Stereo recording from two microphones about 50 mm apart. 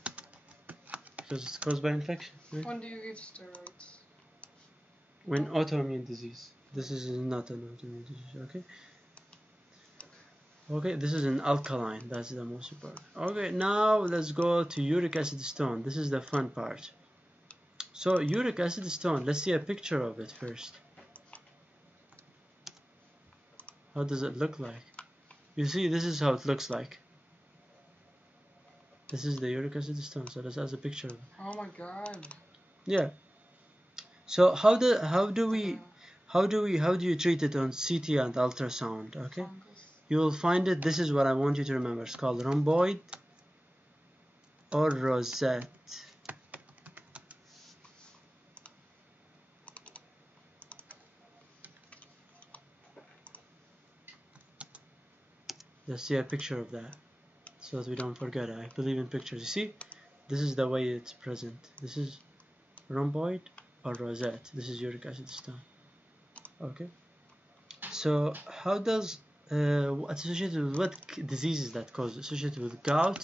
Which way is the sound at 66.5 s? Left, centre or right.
Centre.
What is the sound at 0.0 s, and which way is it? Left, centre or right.
Typing, right.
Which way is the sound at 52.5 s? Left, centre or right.
Left.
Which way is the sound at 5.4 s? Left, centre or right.
Centre.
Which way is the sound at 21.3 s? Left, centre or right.
Left.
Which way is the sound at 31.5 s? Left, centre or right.
Left.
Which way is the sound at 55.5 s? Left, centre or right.
Centre.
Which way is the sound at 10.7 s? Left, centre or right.
Centre.